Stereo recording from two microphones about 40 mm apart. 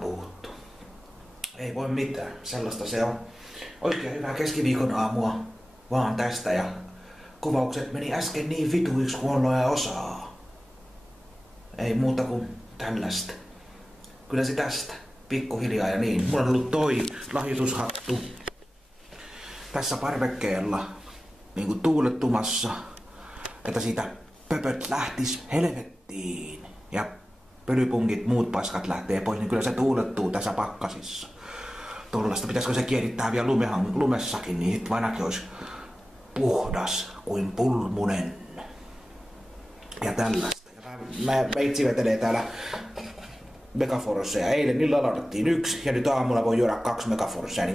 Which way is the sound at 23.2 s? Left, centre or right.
Right.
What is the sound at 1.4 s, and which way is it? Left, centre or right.
Speech, centre.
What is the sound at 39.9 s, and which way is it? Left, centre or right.
A man's voice, centre.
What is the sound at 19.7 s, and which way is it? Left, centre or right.
Speech, centre.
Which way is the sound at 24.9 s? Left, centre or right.
Centre.